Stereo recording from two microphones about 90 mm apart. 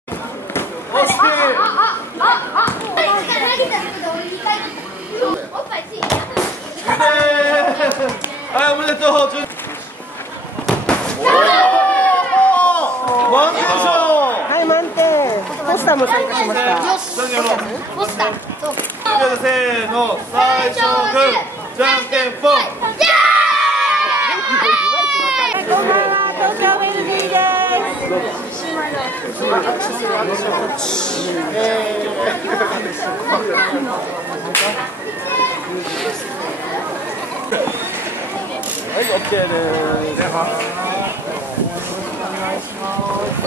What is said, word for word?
哎，我们的头号尊。満点賞。はい、満点。ポスターも参加しました。ポスター。そう。せーの、最初グー、じゃんけんぽん。こんばんは、東京ウェルビーです。はい、オッケーです。お願いします。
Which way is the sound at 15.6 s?
25° left (ahead or behind).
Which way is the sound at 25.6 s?
25° right (ahead or behind).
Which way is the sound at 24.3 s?
10° right (ahead or behind).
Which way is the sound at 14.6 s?
30° left (ahead or behind).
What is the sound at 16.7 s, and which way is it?
Speech, 10° right (ahead or behind).